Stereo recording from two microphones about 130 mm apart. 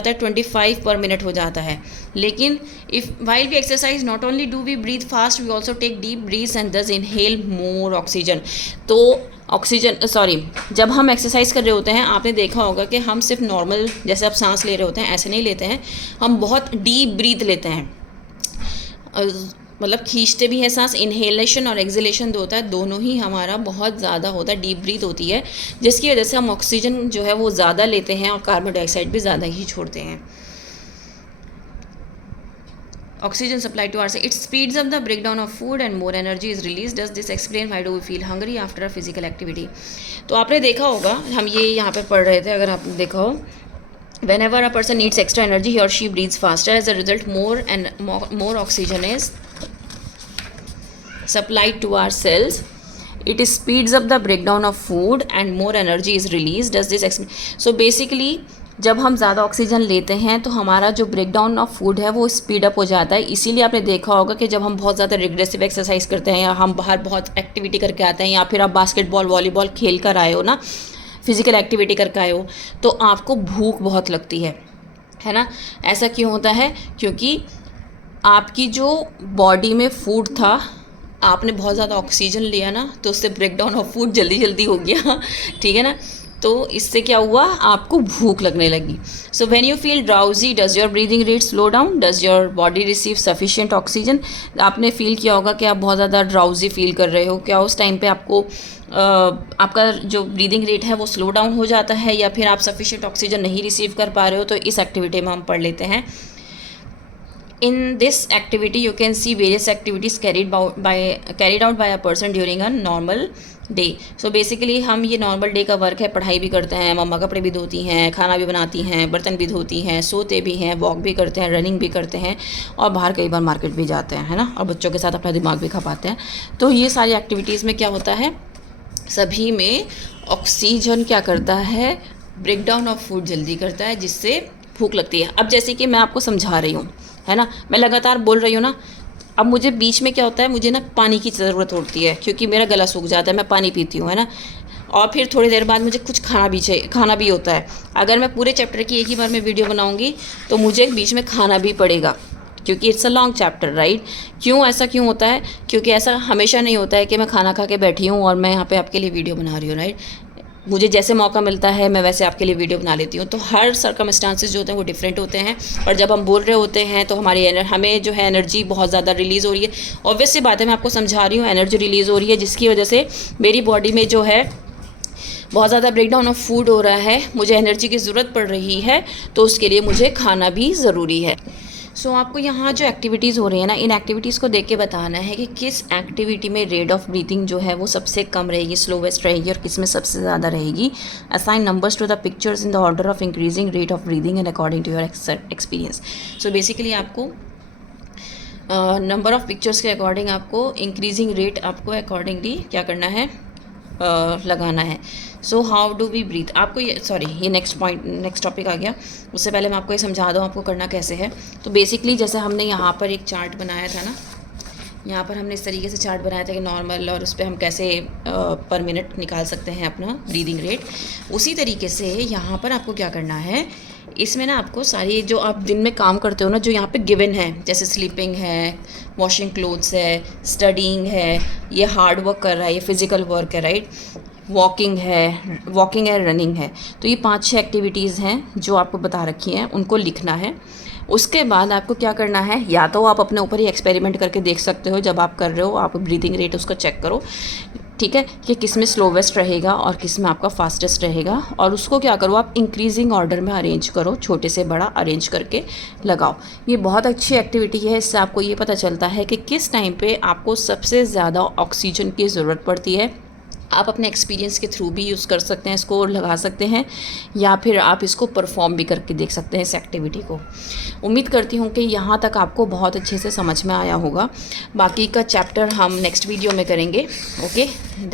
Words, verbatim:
है twenty-five पर minute हो जाता है। लेकिन if while we exercise not only do we breathe fast, we also take deep breaths and दस इनहेल मोर ऑक्सीजन। तो ऑक्सीजन सॉरी जब हम एक्सरसाइज कर रहे होते हैं, आपने देखा होगा कि हम सिर्फ नॉर्मल जैसे आप सांस ले रहे होते हैं ऐसे नहीं लेते हैं, हम बहुत डीप ब्रीथ लेते हैं, मतलब खींचते भी है सांस। इनहेलेशन और एक्सहेलेशन जो होता है दोनों ही हमारा बहुत ज़्यादा होता है, डीप ब्रीथ होती है, जिसकी वजह से हम ऑक्सीजन जो है वो ज़्यादा लेते हैं और कार्बन डाइऑक्साइड भी ज़्यादा ही छोड़ते हैं। Oxygen supply to our, it speeds up the break down of food and more energy is release. Does this explain why do we feel hungry after a physical activity. तो आपने देखा होगा, हम ये यहाँ पर पढ़ रहे थे, अगर आपने देखा हो, whenever a person needs extra energy he or she breathes faster, as a result more and more, more oxygen is supplied to our cells, it speeds up the breakdown of food and more energy is released. Does this explain? So basically जब हम ज़्यादा oxygen लेते हैं तो हमारा जो break down of food है वो स्पीड अप हो जाता है। इसीलिए आपने देखा होगा कि जब हम बहुत ज़्यादा रिग्रेसिव एक्सरसाइज करते हैं या हम बाहर बहुत एक्टिविटी करके आते हैं, या फिर आप बास्केटबॉल वॉलीबॉल खेल कर आए हो ना, फिज़िकल एक्टिविटी करके आए हो, तो आपको भूख बहुत लगती है, है ना। ऐसा क्यों होता है? क्योंकि आपकी जो बॉडी में फूड था, आपने बहुत ज़्यादा ऑक्सीजन लिया ना, तो उससे ब्रेक डाउन ऑफ फूड जल्दी जल्दी हो गया, ठीक है ना। तो इससे क्या हुआ, आपको भूख लगने लगी। So when you feel drowsy does your breathing rate slow down, does your body receive sufficient oxygen. आपने फील किया होगा कि आप बहुत ज़्यादा ड्राउजी फील कर रहे हो, क्या उस टाइम पे आपको आ, आपका जो ब्रीदिंग रेट है वो स्लो डाउन हो जाता है, या फिर आप सफिशिएंट ऑक्सीजन नहीं रिसीव कर पा रहे हो। तो इस एक्टिविटी में हम पढ़ लेते हैं। In this activity you can see various activities carried by carried out by a person during a normal day. So basically हम ये normal day का वर्क है, पढ़ाई भी करते हैं, मम्मा कपड़े भी धोती हैं, खाना भी बनाती हैं, बर्तन भी धोती हैं, सोते भी हैं, वॉक भी करते हैं, रनिंग भी करते हैं, और बाहर कई बार मार्केट भी जाते हैं, है ना, और बच्चों के साथ अपना दिमाग भी खपाते हैं। तो ये सारी एक्टिविटीज़ में क्या होता है, सभी में ऑक्सीजन क्या करता है, ब्रेक डाउन ऑफ फूड जल्दी करता है, जिससे भूख लगती है। अब जैसे कि मैं आपको समझा रही हूँ, है ना, मैं लगातार बोल रही हूँ ना, अब मुझे बीच में क्या होता है, मुझे ना पानी की ज़रूरत होती है, क्योंकि मेरा गला सूख जाता है, मैं पानी पीती हूँ, है ना। और फिर थोड़ी देर बाद मुझे कुछ खाना भी चाहिए, खाना भी होता है। अगर मैं पूरे चैप्टर की एक ही बार में वीडियो बनाऊँगी तो मुझे बीच में खाना भी पड़ेगा, क्योंकि it's a long chapter, right. क्यों ऐसा क्यों होता है? क्योंकि ऐसा हमेशा नहीं होता है कि मैं खाना खा के बैठी हूँ और मैं यहाँ पर आपके लिए वीडियो बना रही हूँ, राइट। मुझे जैसे मौका मिलता है मैं वैसे आपके लिए वीडियो बना लेती हूँ। तो हर सर्कमस्टांसेस जो होते हैं वो डिफरेंट होते हैं, और जब हम बोल रहे होते हैं तो हमारी हमें जो है एनर्जी बहुत ज़्यादा रिलीज़ हो रही है। ऑब्वियस सी बात है, मैं आपको समझा रही हूँ, एनर्जी रिलीज़ हो रही है, जिसकी वजह से मेरी बॉडी में जो है बहुत ज़्यादा ब्रेकडाउन ऑफ फूड हो रहा है, मुझे एनर्जी की ज़रूरत पड़ रही है, तो उसके लिए मुझे खाना भी ज़रूरी है। सो so, आपको यहाँ जो एक्टिविटीज़ हो रही है ना, इन एक्टिविटीज़ को देख के बताना है कि किस एक्टिविटी में रेट ऑफ ब्रीथिंग जो है वो सबसे कम रहेगी, स्लोवेस्ट रहेगी, और किस में सबसे ज़्यादा रहेगी। Assign numbers to the pictures in the order of increasing rate of breathing and according to your experience. So basically आपको नंबर ऑफ पिक्चर्स के अकॉर्डिंग आपको इंक्रीजिंग रेट आपको अकॉर्डिंगली क्या करना है, Uh, लगाना है। So how do we breathe, आपको ये सॉरी ये नेक्स्ट पॉइंट नेक्स्ट टॉपिक आ गया, उससे पहले मैं आपको ये समझा दूँ आपको करना कैसे है। तो बेसिकली जैसे हमने यहाँ पर एक चार्ट बनाया था ना, यहाँ पर हमने इस तरीके से चार्ट बनाया था कि नॉर्मल, और उस पर हम कैसे पर मिनट निकाल सकते हैं अपना ब्रीदिंग रेट। उसी तरीके से यहाँ पर आपको क्या करना है, इसमें ना आपको सारी जो आप दिन में काम करते हो ना, जो यहाँ पे गिवन है, जैसे स्लीपिंग है, वॉशिंग क्लोथ्स है, स्टडीइंग है, ये हार्ड वर्क कर रहा है, ये फिज़िकल वर्क है, राइट, वॉकिंग है वॉकिंग है रनिंग है, तो ये पांच छह एक्टिविटीज़ हैं जो आपको बता रखी हैं, उनको लिखना है। उसके बाद आपको क्या करना है, या तो आप अपने ऊपर ही एक्सपेरिमेंट करके देख सकते हो, जब आप कर रहे हो आप ब्रीदिंग रेट उसका चेक करो, ठीक है, कि किस में स्लोवेस्ट रहेगा और किस में आपका फास्टेस्ट रहेगा, और उसको क्या करो आप इंक्रीजिंग ऑर्डर में अरेंज करो, छोटे से बड़ा अरेंज करके लगाओ। ये बहुत अच्छी एक्टिविटी है, इससे आपको ये पता चलता है कि किस टाइम पे आपको सबसे ज़्यादा ऑक्सीजन की ज़रूरत पड़ती है। आप अपने एक्सपीरियंस के थ्रू भी यूज़ कर सकते हैं, इसको लगा सकते हैं, या फिर आप इसको परफॉर्म भी करके देख सकते हैं इस एक्टिविटी को। उम्मीद करती हूँ कि यहाँ तक आपको बहुत अच्छे से समझ में आया होगा। बाकी का चैप्टर हम नेक्स्ट वीडियो में करेंगे। ओके।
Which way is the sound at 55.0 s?
45° left (ahead or behind).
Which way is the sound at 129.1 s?
60° left (ahead or behind).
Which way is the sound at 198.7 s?
60° left (ahead or behind).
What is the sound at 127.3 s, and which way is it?
A woman's voice, 50° left (ahead or behind).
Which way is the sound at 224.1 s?
65° left (ahead or behind).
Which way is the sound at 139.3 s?
40° left (ahead or behind).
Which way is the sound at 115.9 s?
50° left (ahead or behind).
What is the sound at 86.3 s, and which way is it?
A woman's voice, 60° left (ahead or behind).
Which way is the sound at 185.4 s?
60° left (ahead or behind).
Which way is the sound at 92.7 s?
45° left (ahead or behind).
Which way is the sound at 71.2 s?
30° left (ahead or behind).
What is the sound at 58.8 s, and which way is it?
A woman's voice, 30° left (ahead or behind).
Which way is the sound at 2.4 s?
80° left.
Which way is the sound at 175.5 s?
55° left (ahead or behind).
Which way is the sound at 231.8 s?
55° left (ahead or behind).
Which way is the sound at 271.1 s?
40° left (ahead or behind).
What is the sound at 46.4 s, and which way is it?
A woman's voice, 60° left (ahead or behind).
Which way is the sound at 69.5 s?
40° left (ahead or behind).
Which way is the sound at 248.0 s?
35° left (ahead or behind).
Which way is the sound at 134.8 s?
50° left (ahead or behind).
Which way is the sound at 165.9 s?
55° left (ahead or behind).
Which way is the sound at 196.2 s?
60° left (ahead or behind).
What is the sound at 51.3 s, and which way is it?
A woman's voice, 60° left (ahead or behind).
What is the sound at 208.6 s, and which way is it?
A woman's voice, 50° left (ahead or behind).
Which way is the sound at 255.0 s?
40° left (ahead or behind).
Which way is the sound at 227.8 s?
90° left.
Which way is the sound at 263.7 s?
50° left (ahead or behind).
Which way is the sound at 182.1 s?
90° left.